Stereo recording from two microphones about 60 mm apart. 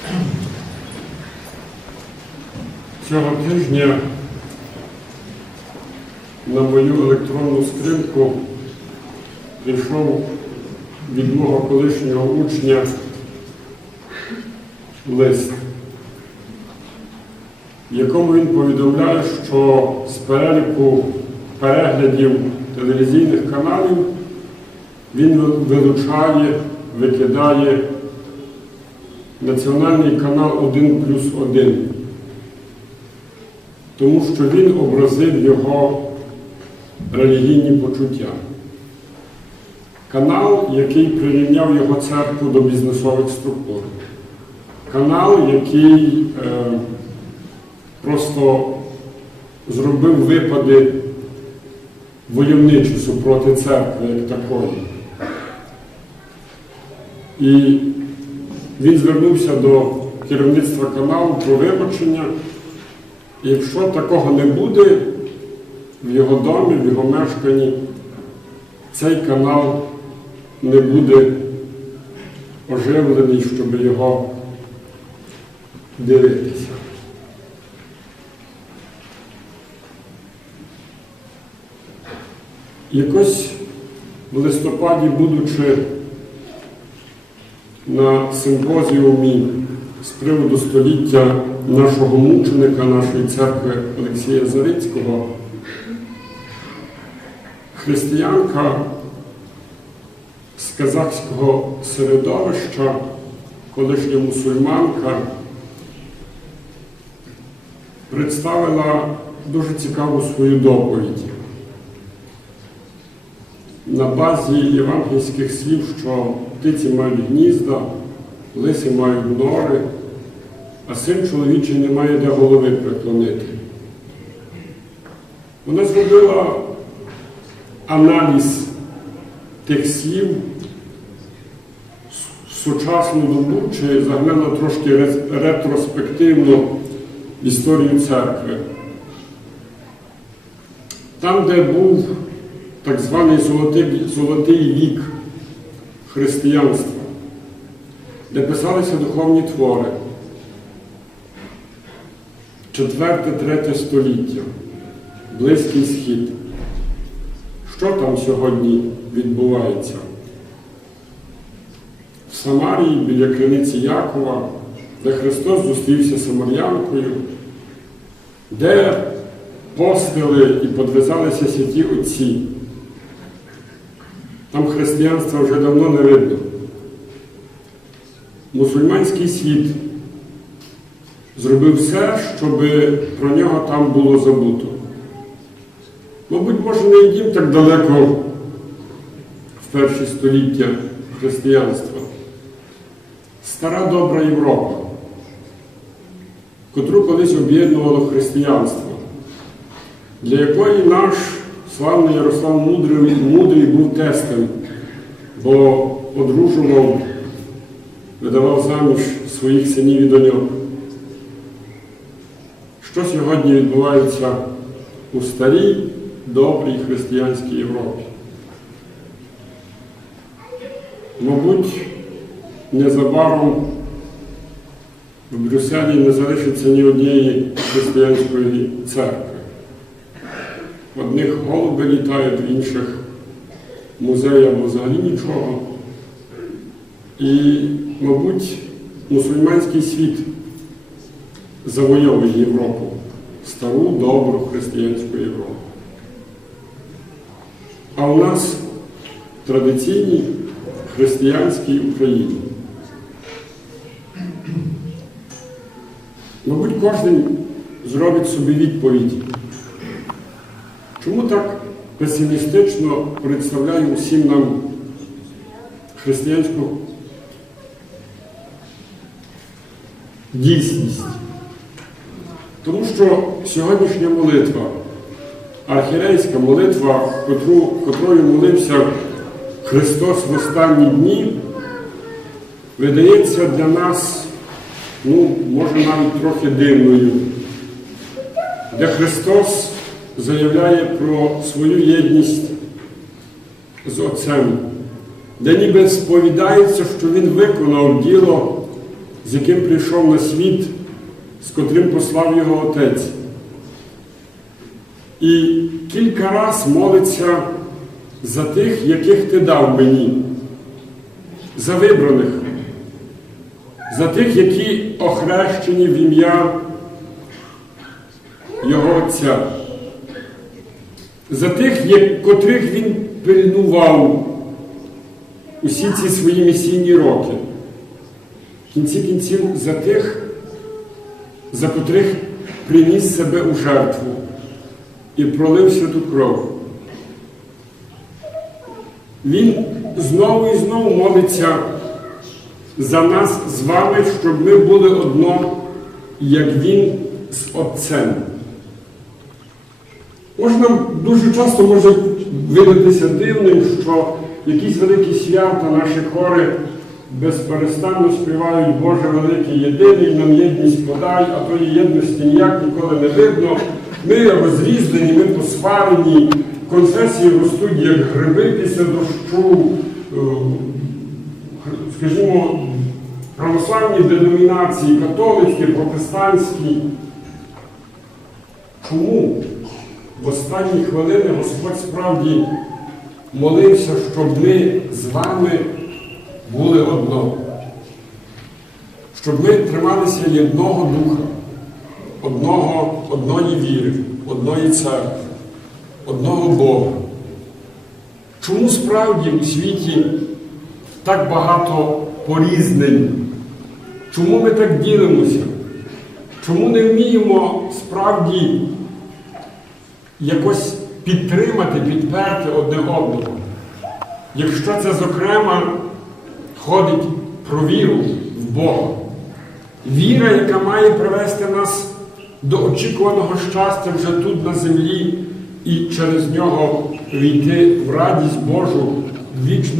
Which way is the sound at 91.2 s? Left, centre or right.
Centre.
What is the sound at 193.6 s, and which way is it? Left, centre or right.
A man's voice, centre.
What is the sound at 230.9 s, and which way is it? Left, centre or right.
Speech, centre.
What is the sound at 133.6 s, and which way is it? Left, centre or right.
A man's voice, centre.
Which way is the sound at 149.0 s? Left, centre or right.
Centre.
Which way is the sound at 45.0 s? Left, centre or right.
Centre.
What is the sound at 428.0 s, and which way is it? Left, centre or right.
A man's voice, centre.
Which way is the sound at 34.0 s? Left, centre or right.
Centre.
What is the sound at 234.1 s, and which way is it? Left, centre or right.
A man's voice, centre.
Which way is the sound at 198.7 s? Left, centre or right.
Centre.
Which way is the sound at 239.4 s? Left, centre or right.
Centre.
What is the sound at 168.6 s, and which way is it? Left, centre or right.
A man's voice, right.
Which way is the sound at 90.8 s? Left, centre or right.
Right.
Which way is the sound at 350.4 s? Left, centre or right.
Centre.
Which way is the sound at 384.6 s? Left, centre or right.
Centre.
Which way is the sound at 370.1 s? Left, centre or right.
Right.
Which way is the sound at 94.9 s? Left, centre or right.
Centre.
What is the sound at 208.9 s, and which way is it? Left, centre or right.
A man's voice, centre.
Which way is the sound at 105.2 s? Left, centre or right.
Centre.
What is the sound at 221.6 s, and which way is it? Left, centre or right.
A man's voice, centre.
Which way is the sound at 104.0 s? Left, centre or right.
Centre.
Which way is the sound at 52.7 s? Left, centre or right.
Right.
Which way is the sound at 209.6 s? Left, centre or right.
Centre.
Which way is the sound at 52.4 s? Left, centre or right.
Centre.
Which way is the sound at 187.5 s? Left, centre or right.
Right.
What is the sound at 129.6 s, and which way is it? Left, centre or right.
A man's voice, centre.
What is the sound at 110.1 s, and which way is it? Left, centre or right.
A man's voice, centre.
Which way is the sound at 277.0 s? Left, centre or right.
Centre.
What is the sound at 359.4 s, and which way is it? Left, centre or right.
Speech, centre.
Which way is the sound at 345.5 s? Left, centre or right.
Centre.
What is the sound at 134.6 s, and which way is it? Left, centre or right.
A man's voice, centre.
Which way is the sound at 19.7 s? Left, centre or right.
Centre.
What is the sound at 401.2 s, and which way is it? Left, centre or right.
A man's voice, centre.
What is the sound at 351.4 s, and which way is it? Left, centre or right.
A man's voice, centre.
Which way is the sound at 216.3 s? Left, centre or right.
Centre.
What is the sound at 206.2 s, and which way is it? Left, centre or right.
A man's voice, centre.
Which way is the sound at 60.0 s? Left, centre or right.
Centre.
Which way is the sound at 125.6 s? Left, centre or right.
Centre.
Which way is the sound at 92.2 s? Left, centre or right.
Centre.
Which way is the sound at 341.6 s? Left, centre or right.
Centre.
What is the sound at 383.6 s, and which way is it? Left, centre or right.
A man's voice, left.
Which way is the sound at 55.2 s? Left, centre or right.
Centre.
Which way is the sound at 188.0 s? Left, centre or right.
Centre.